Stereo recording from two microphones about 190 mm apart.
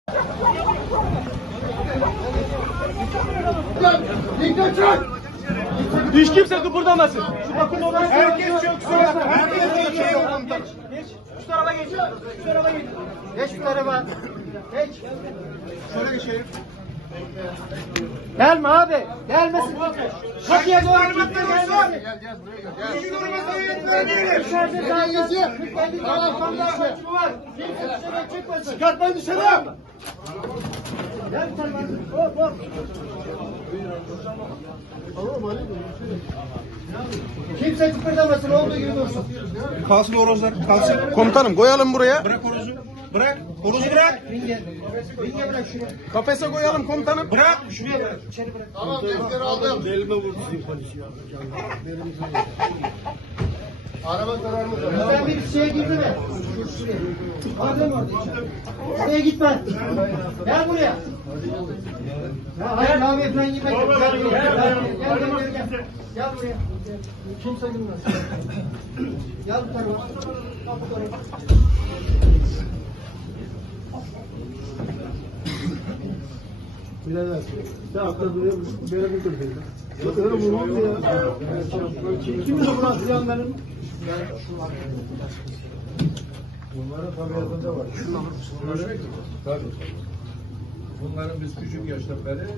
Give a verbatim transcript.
Dikkat çök! Hiç kimse kıpırdamasın. Şu bakın odası. Herkes çöksün. Herkes şey yok. Geç. Geç. Şu tarafa geç. Şu tarafa geç. Geç şu tarafa. Geç. Şöyle geçelim. Gelme abi. Gelmesin. Kapıya doğru gitme. Gel gel buraya gel. Şu durumda yetmeyelim. Dışarıda kalmasın. Kendi tarafında kaçımı var. Kimse çıkmasın. Çıkartmayın dışarı. Gel bir tane. Hop hop. Kimse kıpırdamasın, olduğu gibi dursun. Kalsın horozlar, kalsın. Komutanım koyalım buraya. Bırak horozu. Bırak. Horozu bırak. Ringe. Ringe bırak şuraya. Kafese koyalım komutanım. Bırak. Şuraya bırak. İçeri bırak. Tamam, defteri aldım. Elime vurdu. Araba kararlı. Sen bir şeye girdi mi? Şuraya. Aldım orada. Şuraya gitme. Gel buraya. Ya hayır abi ben yemek yok. Gel gel gel gel. Gel buraya. Kimse girmez. Gel bu tarafa. Kapı oraya. Birader. Ya hatta buraya böyle bir durdu. Öyle vurmam ya. Kimin de burası yanların? Bunların tabiatında var. Şunu alır mısın? Tabii. Bunların biz küçük yaştan beri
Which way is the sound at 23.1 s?
Centre (ahead or behind).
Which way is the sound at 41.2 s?
5° left (ahead or behind).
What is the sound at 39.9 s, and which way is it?
A man's voice, 45° right (ahead or behind).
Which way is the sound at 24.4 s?
Centre (ahead or behind).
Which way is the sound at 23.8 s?
20° right (ahead or behind).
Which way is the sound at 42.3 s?
45° right (ahead or behind).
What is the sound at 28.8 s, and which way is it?
Speech, centre (ahead or behind).